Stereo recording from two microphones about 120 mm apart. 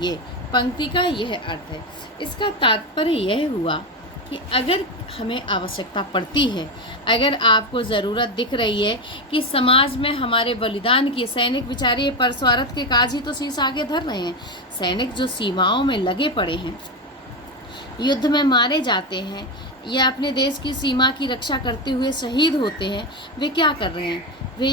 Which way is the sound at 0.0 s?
35° left (ahead or behind).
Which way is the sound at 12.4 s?
40° left (ahead or behind).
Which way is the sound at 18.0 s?
35° left (ahead or behind).